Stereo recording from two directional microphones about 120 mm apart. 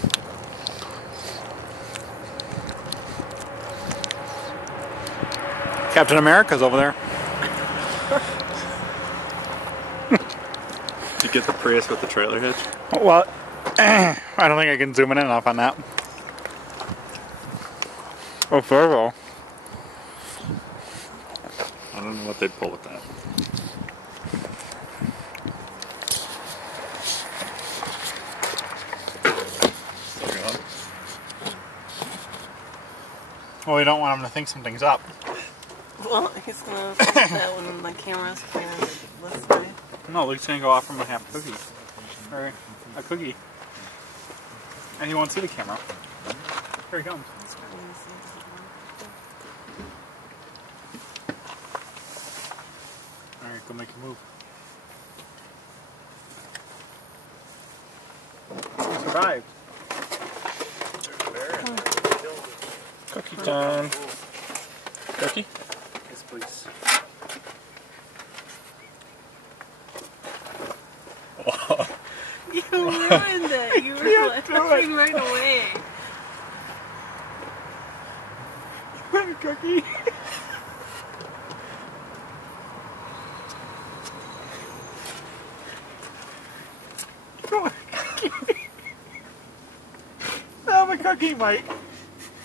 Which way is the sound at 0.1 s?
5° right (ahead or behind).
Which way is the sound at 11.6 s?
20° left (ahead or behind).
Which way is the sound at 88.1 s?
20° left (ahead or behind).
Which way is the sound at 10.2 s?
30° left (ahead or behind).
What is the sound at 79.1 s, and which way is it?
Speech, 20° left (ahead or behind).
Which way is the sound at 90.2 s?
20° left (ahead or behind).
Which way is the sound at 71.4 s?
15° left (ahead or behind).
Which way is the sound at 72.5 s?
20° left (ahead or behind).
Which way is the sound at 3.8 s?
5° right (ahead or behind).